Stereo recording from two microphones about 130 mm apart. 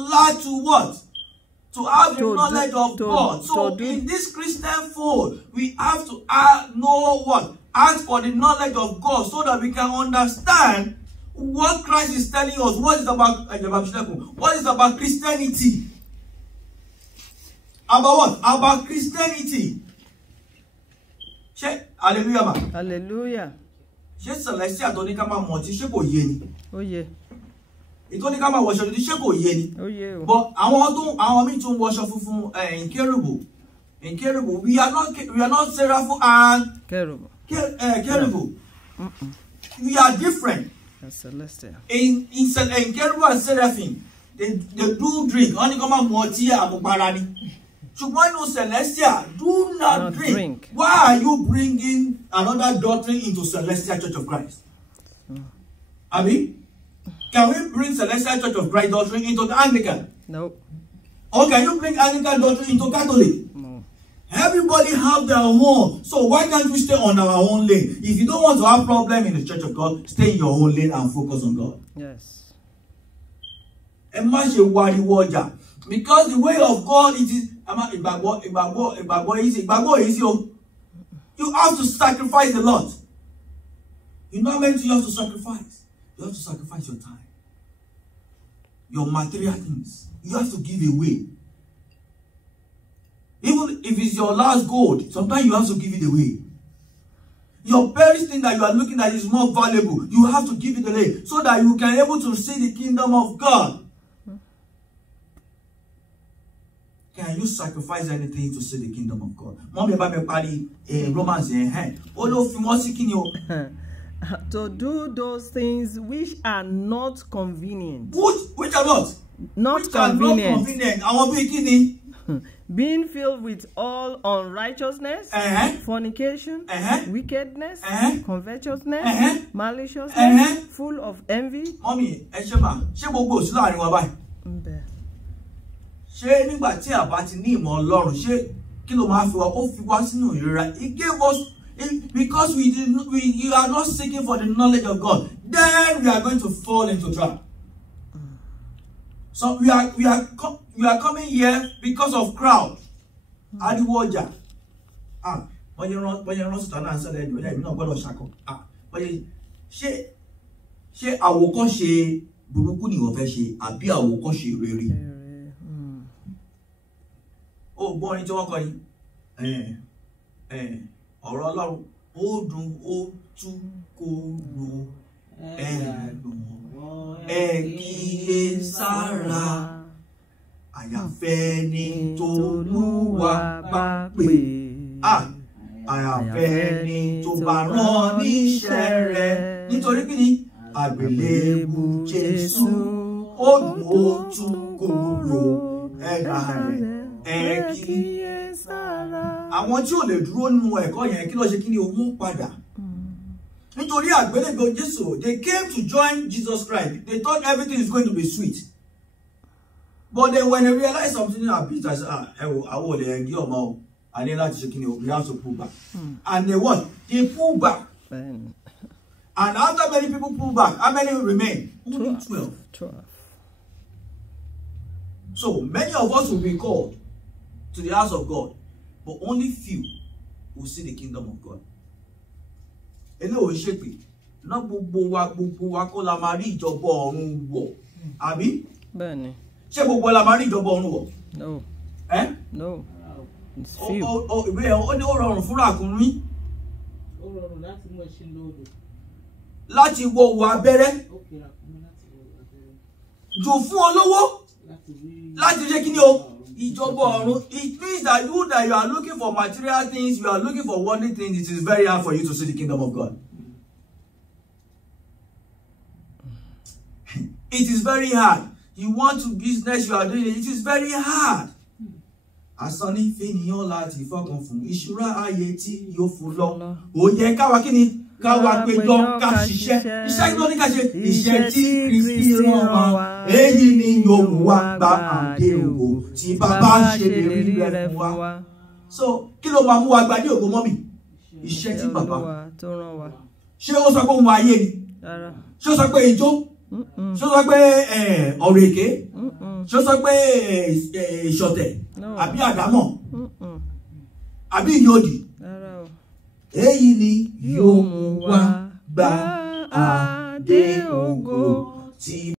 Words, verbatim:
like to what? To have the to knowledge do, of to, God. So do. in this Christian fold, we have to uh, know what? Ask for the knowledge of God so that we can understand what Christ is telling us. What is about what is about Christianity? About what? About Christianity. Hallelujah, ma. Hallelujah. Ṣé Celestia tó ní ká máa mọ̀ tí ṣé kò yé ni? Ó yé. Ìtò ní ká máa wọṣọ tí ṣé kò yé ni? Ó yé o. But àwọn tó àwọn míì tún wọṣọ funfun in Kerubu. In Kerubu, we are not we are not Seraphim and Kerubu. Uh, Kerubu. Yeah. Mm -mm. We are different. Celestia. In in in Kerubu and Seraphim, they they do drink. Only come and moti amupara ni. Ṣùgbọ́n no Celestia, do not, not drink. drink. Why are you bringing another doctrine into Celestial Church of Christ? Mm. I mean, can we bring Celestial Church of Christ doctrine into the Anglican? No. Or can you bring Anglican doctrine into Catholic? No. Everybody have their own. So why can't we stay on our own lane? If you don't want to have problem in the Church of God, stay in your own lane and focus on God. Yes. Because the way of God it is you have to sacrifice a lot. You're not meant to you have to sacrifice. You have to sacrifice your time, your material things. You have to give away. Even if it's your last gold, sometimes you have to give it away. Your very thing that you are looking at is more valuable. You have to give it away so that you can be able to see the kingdom of God. Can you sacrifice anything to see the kingdom of God? Mommy, Romans to do those things which are not convenient. Which, which are not? Not which convenient. Are not convenient. I want to being filled with all unrighteousness, uh-huh. fornication, uh-huh. wickedness, uh-huh. covetousness, uh-huh. maliciousness, uh-huh. full of envy. Mommy, Eshema, she gbogbo si láàrin wa báyìí. Ṣé nígbà tí a bá ti ní ìmọ̀ Ọlọ́run, ṣé kí ló máa fi wá kó fi wá sínú ìrora? He gave us it, because we did we you are not seeking for the knowledge of God. Then we are going to fall into trap. So we are we are we are coming here because of crowd. Adiwoja. Ah, when you run when you run to and say you not gbọ́dọ̀ ṣako. Ah, when ṣé ṣé àwòkọ́ṣe burúkú ni wọ́n fẹ́ ṣe àbí àwòkọ́ṣe rere. ó gbọ́ orin tí wọ́n kọ ni ọ̀rọ̀ Ọlọ́run ó dùn ó tún korò ẹ̀rùn ẹ kíyèsára àyàfẹ́ ni t'Olúwa bá pè àyàfẹ́ ni tó bá rán níṣẹ́ rẹ̀ nítorí kí ni àgbélébù Jésù ó dùn ó tún korò ẹ̀dá rẹ̀ ẹ kíyèsára. Àwọn tí ò lè dúró nínú ẹ̀kọ́ yẹn kí ló ṣe kí ni òun padà nítorí àgbélébù Jésù. They came to join Jesus Christ. They thought everything is going to be sweet. But then when they realized something happened, I said, ah, I will let you know. I need that to we have to pull back. Mm. And they what? They pull back. Ben. And after many people pull back, how many remain? Only twelve. twelve. So many of us will be called to the house of God, but only few will see the kingdom of God. Hello, Shepi. Not gbogbo wa gbogbo wa kọ́ la máa rí ìjọba ọ̀run wọ̀. Àbí? Bẹ́ẹ̀ni. Ṣé gbogbo la máa rí ìjọba ọ̀run wọ̀? No. Eh? No. It's few. Oh, oh, ìwé ẹ̀ ó ní ó rọrùn fún ràkúnmí. Ó rọrùn láti mú ẹṣin lóòdò. Láti wọ òwò abẹ́rẹ́. Okay, ràkúnmí láti wọ òwò abẹ́rẹ́. Jù fún olówó. Láti rí. Láti rí kí ni o? Ìjọba ọ̀run. It means that you that you are looking for material things, you are looking for worldly things, it is very hard for you to see the kingdom of God. It is very hard. You want to business, you are doing it. It is very hard. Asani feniyan láti fọkàn fún ìṣúra ayé tí yóò fò lọ. Ó yẹ ká wá kíni ká wá péjọ ká ṣiṣẹ́. Iṣẹ́ kí ló ní ká ṣe? Iṣẹ́ tí Kristi rán wa. Èyí ni yóò mú wa gba àdé ògo tí bàbá ṣe lérí rẹ̀ fún wa. So kí ló máa mú wa gba ní ògo mọ́mì? Iṣẹ́ tí bàbá tó rán wa. Ṣé ó sọ pé òun ayé ni? Ṣé ó sọ pé ijó? Ṣé ó sọ pé ọ̀rọ̀ èké? Ṣé ó sọ pé ìṣọ̀tẹ̀? Àbí àdámọ̀? Àbí ìyòdì? Èyí ni yóò mú wa gba àdé ògo tí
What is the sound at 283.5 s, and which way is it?
A man's voice, 15° left (ahead or behind).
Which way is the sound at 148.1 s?
25° left (ahead or behind).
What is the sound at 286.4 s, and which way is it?
A man's voice, 5° left (ahead or behind).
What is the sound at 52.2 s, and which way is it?
A man's voice, centre (ahead or behind).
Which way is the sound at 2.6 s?
Centre (ahead or behind).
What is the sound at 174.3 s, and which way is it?
Mantra, 20° left (ahead or behind).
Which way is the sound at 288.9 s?
Centre (ahead or behind).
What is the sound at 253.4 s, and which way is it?
A man's voice, centre (ahead or behind).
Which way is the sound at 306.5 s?
Centre (ahead or behind).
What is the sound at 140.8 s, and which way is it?
A man's voice, 5° right (ahead or behind).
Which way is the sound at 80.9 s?
5° left (ahead or behind).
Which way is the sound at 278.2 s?
10° left (ahead or behind).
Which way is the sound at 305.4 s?
5° left (ahead or behind).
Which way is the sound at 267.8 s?
5° right (ahead or behind).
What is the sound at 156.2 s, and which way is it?
A man's voice, centre (ahead or behind).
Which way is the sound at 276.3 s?
Centre (ahead or behind).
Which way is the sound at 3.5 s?
15° left (ahead or behind).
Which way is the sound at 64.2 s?
Centre (ahead or behind).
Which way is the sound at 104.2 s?
15° left (ahead or behind).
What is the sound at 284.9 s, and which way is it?
A man's voice, 15° left (ahead or behind).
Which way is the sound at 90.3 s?
Centre (ahead or behind).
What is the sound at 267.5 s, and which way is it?
Speech, centre (ahead or behind).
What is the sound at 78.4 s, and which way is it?
A man's voice, 5° right (ahead or behind).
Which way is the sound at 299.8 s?
Centre (ahead or behind).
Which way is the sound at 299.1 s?
10° left (ahead or behind).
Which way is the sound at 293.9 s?
Centre (ahead or behind).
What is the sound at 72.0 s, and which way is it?
Speech, 10° left (ahead or behind).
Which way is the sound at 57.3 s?
5° right (ahead or behind).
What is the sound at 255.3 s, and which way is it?
A man's voice, 5° right (ahead or behind).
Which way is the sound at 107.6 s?
Centre (ahead or behind).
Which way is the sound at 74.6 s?
Centre (ahead or behind).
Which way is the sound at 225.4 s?
Centre (ahead or behind).